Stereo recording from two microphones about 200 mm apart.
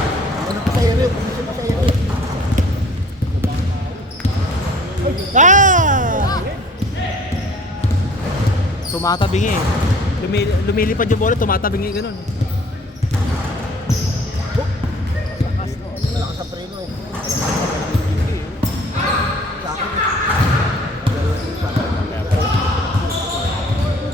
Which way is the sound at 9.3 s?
40° left (ahead or behind).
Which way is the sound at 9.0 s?
20° left (ahead or behind).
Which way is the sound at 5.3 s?
40° right (ahead or behind).